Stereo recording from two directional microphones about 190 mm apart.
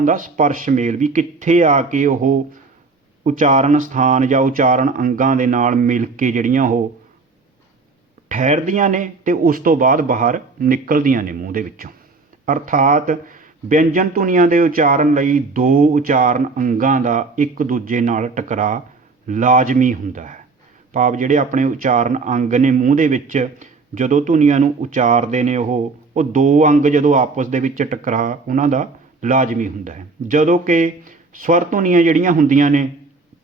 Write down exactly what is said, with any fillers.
ਦਾ ਸਪਰਸ਼ ਮੇਲ ਵੀ ਕਿੱਥੇ ਆ ਕੇ ਉਹ ਉਚਾਰਨ ਸਥਾਨ ਜਾਂ ਉਚਾਰਨ ਅੰਗਾਂ ਦੇ ਨਾਲ ਮਿਲ ਕੇ ਜਿਹੜੀਆਂ ਉਹ ਠਹਿਰਦੀਆਂ ਨੇ ਅਤੇ ਉਸ ਤੋਂ ਬਾਅਦ ਬਾਹਰ ਨਿਕਲਦੀਆਂ ਨੇ ਮੂੰਹ ਦੇ ਵਿੱਚੋਂ। ਅਰਥਾਤ ਵਿਅੰਜਨ ਧੁਨੀਆਂ ਦੇ ਉਚਾਰਨ ਲਈ ਦੋ ਉਚਾਰਨ ਅੰਗਾਂ ਦਾ ਇੱਕ ਦੂਜੇ ਨਾਲ ਟਕਰਾਅ ਲਾਜ਼ਮੀ ਹੁੰਦਾ ਹੈ। ਭਾਵ ਜਿਹੜੇ ਆਪਣੇ ਉਚਾਰਨ ਅੰਗ ਨੇ ਮੂੰਹ ਦੇ ਵਿੱਚ ਜਦੋਂ ਧੁਨੀਆਂ ਨੂੰ ਉਚਾਰਦੇ ਨੇ ਉਹ ਉਹ ਦੋ ਅੰਗ ਜਦੋਂ ਆਪਸ ਦੇ ਵਿੱਚ ਟਕਰਾਅ ਉਹਨਾਂ ਦਾ ਲਾਜ਼ਮੀ ਹੁੰਦਾ ਹੈ। ਜਦੋਂ ਕਿ ਸਵਰ ਧੁਨੀਆਂ ਜਿਹੜੀਆਂ ਹੁੰਦੀਆਂ ਨੇ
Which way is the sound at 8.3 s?
40° right (ahead or behind).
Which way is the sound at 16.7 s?
45° right (ahead or behind).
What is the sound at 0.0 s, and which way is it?
Speech, 45° right (ahead or behind).